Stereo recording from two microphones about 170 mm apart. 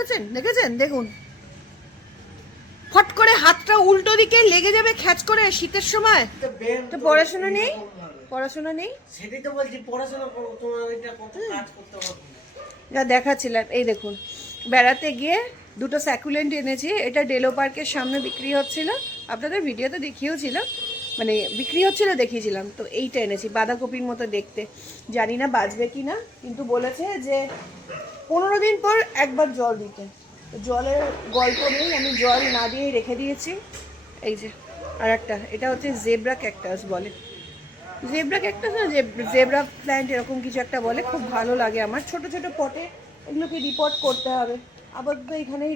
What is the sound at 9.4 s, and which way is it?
A woman's voice, 50° left (ahead or behind).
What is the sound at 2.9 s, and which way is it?
A woman's voice, 25° left (ahead or behind).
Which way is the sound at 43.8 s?
20° left (ahead or behind).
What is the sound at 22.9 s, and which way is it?
A woman's voice, 10° left (ahead or behind).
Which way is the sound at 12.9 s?
10° left (ahead or behind).